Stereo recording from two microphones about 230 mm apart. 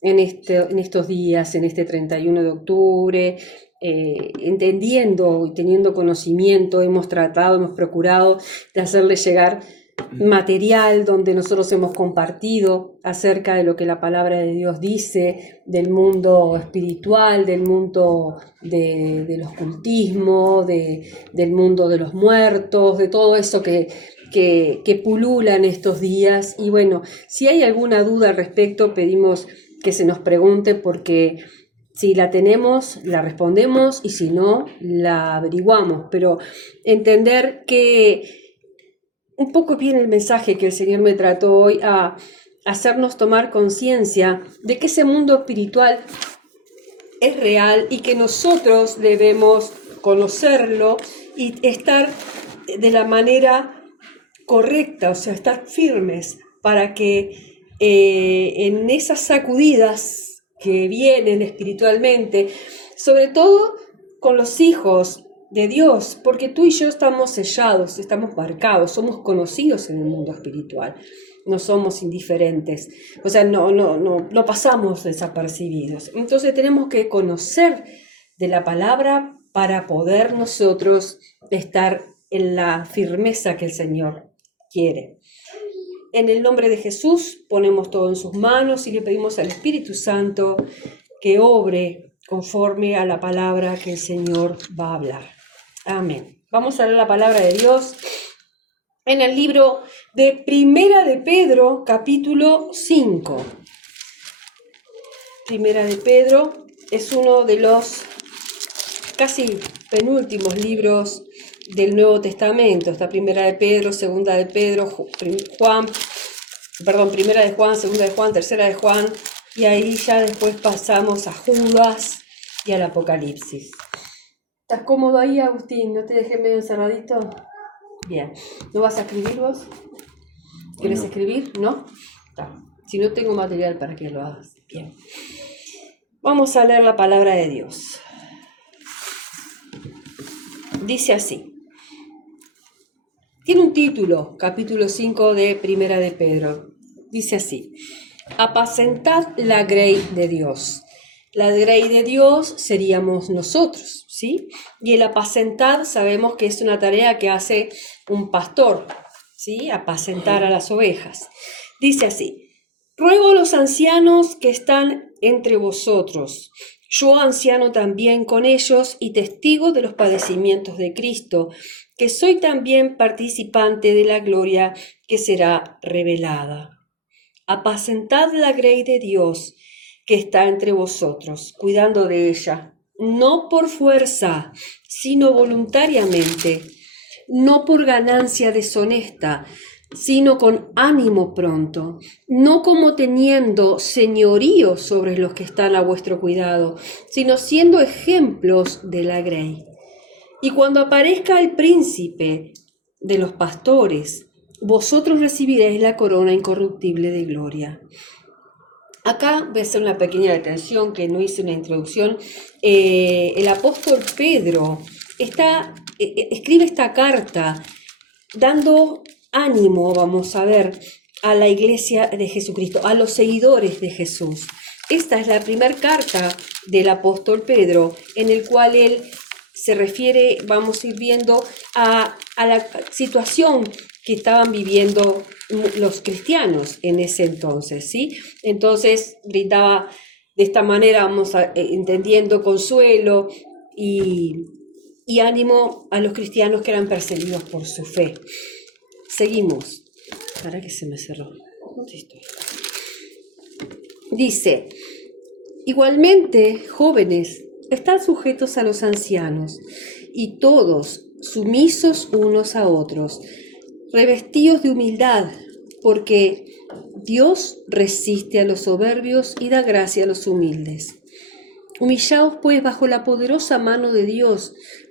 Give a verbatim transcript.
en, este, en estos días, en este treinta y uno de octubre, eh, entendiendo y teniendo conocimiento, hemos tratado, hemos procurado de hacerle llegar material donde nosotros hemos compartido acerca de lo que la palabra de Dios dice, del mundo espiritual, del mundo de, del ocultismo, de, del mundo de los muertos, de todo eso que, que, que pulula en estos días. Y bueno, si hay alguna duda al respecto, pedimos que se nos pregunte, porque si la tenemos, la respondemos, y si no, la averiguamos. Pero entender que un poco viene el mensaje que el Señor me trató hoy a hacernos tomar conciencia de que ese mundo espiritual es real y que nosotros debemos conocerlo y estar de la manera correcta, o sea, estar firmes para que eh, en esas sacudidas que vienen espiritualmente, sobre todo con los hijos de Dios, porque tú y yo estamos sellados, estamos marcados, somos conocidos en el mundo espiritual, no somos indiferentes, o sea, no, no, no, no pasamos desapercibidos. Entonces tenemos que conocer de la palabra para poder nosotros estar en la firmeza que el Señor quiere. En el nombre de Jesús ponemos todo en sus manos y le pedimos al Espíritu Santo que obre conforme a la palabra que el Señor va a hablar. Amén. Vamos a leer la palabra de Dios en el libro de Primera de Pedro, capítulo cinco. Primera de Pedro es uno de los casi penúltimos libros del Nuevo Testamento. Está Primera de Pedro, Segunda de Pedro, Juan, perdón, Primera de Juan, Segunda de Juan, Tercera de Juan, y ahí ya después pasamos a Judas y al Apocalipsis. ¿Estás cómodo ahí, Agustín? ¿No te dejé medio encerradito? Bien. ¿No vas a escribir vos? ¿Querés no. escribir? ¿No? Está. Si no, tengo material para que lo hagas. Bien. Vamos a leer la palabra de Dios. Dice así. Tiene un título, capítulo cinco de Primera de Pedro. Dice así. Apacentad la grey de Dios. La grey de Dios seríamos nosotros, ¿sí? Y el apacentar sabemos que es una tarea que hace un pastor, ¿sí? Apacentar a las ovejas. Dice así: ruego a los ancianos que están entre vosotros, yo anciano también con ellos y testigo de los padecimientos de Cristo, que soy también participante de la gloria que será revelada. Apacentad la grey de Dios que está entre vosotros, cuidando de ella, no por fuerza, sino voluntariamente, no por ganancia deshonesta, sino con ánimo pronto, no como teniendo señorío sobre los que están a vuestro cuidado, sino siendo ejemplos de la grey. Y cuando aparezca el príncipe de los pastores, vosotros recibiréis la corona incorruptible de gloria. Acá voy a hacer una pequeña detención, que no hice una introducción. Eh, el apóstol Pedro está, eh, escribe esta carta dando ánimo, vamos a ver, a la iglesia de Jesucristo, a los seguidores de Jesús. Esta es la primera carta del apóstol Pedro, en el cual él se refiere, vamos a ir viendo, a, a la situación que estaban viviendo los cristianos en ese entonces, ¿sí? Entonces brindaba de esta manera, vamos a, eh, entendiendo, consuelo y, y ánimo a los cristianos que eran perseguidos por su fe. Seguimos. Para que se me cerró. ¿Dónde estoy? Dice: igualmente, jóvenes, están sujetos a los ancianos, y todos sumisos unos a otros, revestidos de humildad, porque Dios resiste a los soberbios y da gracia a los humildes. Humillaos pues bajo la poderosa mano de Dios,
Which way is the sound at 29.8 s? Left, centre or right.
Centre.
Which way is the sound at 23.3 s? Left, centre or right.
Centre.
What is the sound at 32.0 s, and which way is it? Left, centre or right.
Speech, centre.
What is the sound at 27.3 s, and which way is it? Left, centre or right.
Speech, centre.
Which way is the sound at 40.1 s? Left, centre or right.
Centre.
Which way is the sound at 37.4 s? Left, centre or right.
Centre.